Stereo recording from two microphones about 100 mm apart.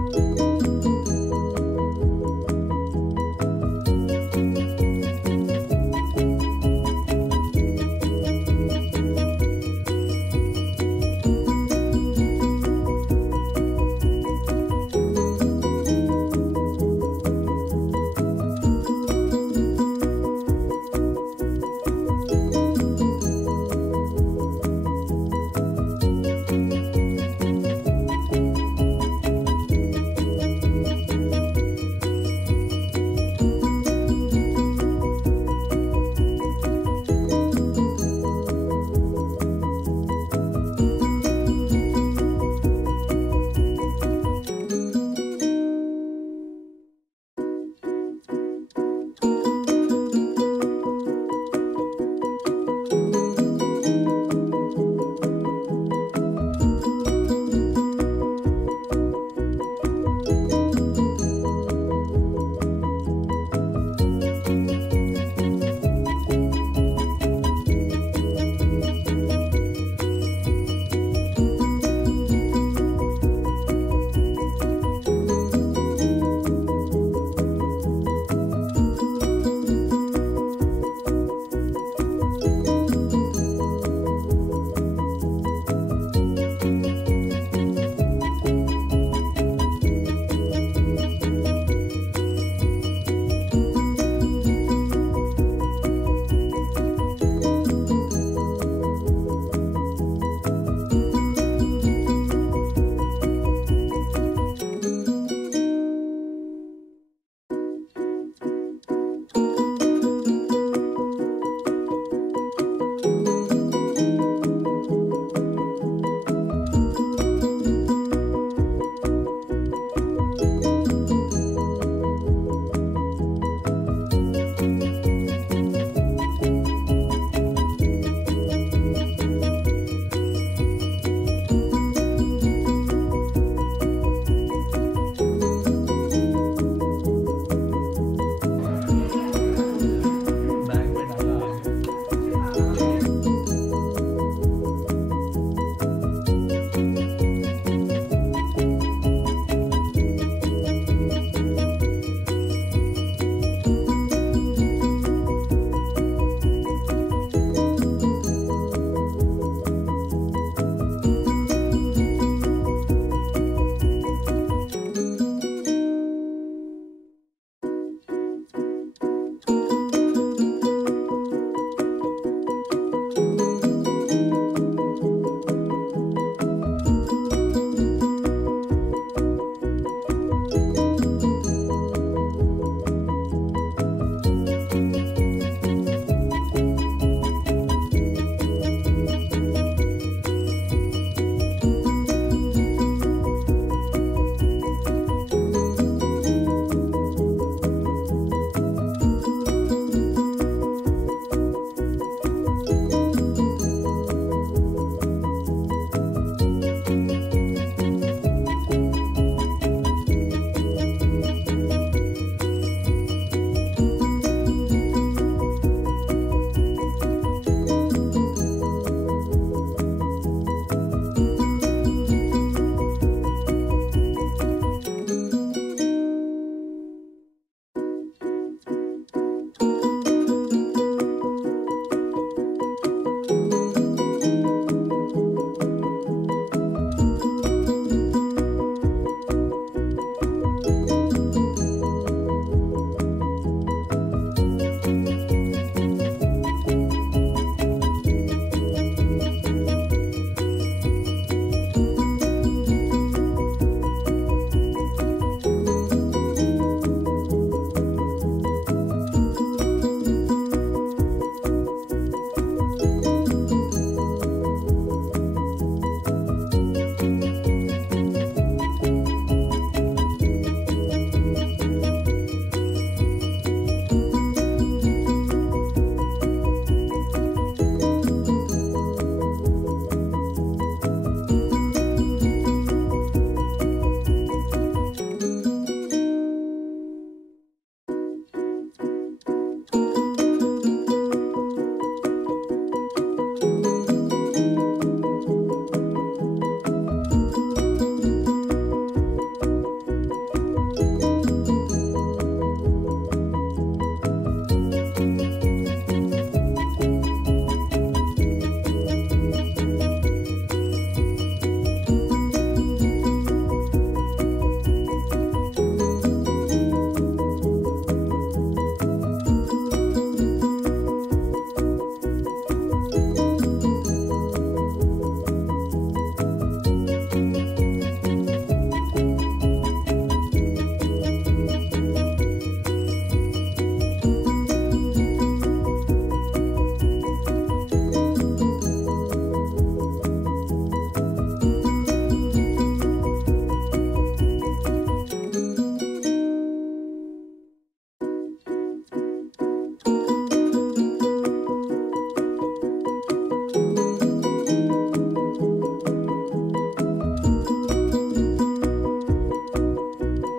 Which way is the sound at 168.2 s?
15° left (ahead or behind).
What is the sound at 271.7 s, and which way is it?
Music, 5° left (ahead or behind).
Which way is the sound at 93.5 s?
5° right (ahead or behind).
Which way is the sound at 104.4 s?
5° right (ahead or behind).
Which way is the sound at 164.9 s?
5° right (ahead or behind).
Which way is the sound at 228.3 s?
15° left (ahead or behind).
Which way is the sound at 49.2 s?
10° right (ahead or behind).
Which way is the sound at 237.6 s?
Centre (ahead or behind).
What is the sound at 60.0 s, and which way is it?
Music, centre (ahead or behind).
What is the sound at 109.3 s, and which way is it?
Music, 10° right (ahead or behind).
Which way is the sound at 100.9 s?
5° right (ahead or behind).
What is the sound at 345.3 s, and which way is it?
Music, 5° right (ahead or behind).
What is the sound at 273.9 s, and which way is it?
Music, 5° right (ahead or behind).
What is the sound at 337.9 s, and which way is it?
Music, centre (ahead or behind).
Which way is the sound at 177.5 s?
Centre (ahead or behind).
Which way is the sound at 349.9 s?
5° right (ahead or behind).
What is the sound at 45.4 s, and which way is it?
Music, centre (ahead or behind).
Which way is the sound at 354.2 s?
Centre (ahead or behind).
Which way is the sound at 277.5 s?
Centre (ahead or behind).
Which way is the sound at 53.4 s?
Centre (ahead or behind).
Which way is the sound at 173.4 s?
5° right (ahead or behind).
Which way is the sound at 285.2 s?
5° right (ahead or behind).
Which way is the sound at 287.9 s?
20° left (ahead or behind).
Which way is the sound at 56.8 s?
5° right (ahead or behind).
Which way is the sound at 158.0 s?
Centre (ahead or behind).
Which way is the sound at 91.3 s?
5° left (ahead or behind).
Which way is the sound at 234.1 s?
Centre (ahead or behind).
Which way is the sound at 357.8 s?
Centre (ahead or behind).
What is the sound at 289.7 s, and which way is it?
Music, 5° right (ahead or behind).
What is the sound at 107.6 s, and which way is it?
Music, 20° left (ahead or behind).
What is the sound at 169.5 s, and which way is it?
Music, 5° right (ahead or behind).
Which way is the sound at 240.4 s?
Centre (ahead or behind).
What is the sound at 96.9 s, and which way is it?
Music, centre (ahead or behind).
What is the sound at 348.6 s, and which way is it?
Music, 15° left (ahead or behind).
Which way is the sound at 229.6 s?
5° right (ahead or behind).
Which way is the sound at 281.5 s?
5° right (ahead or behind).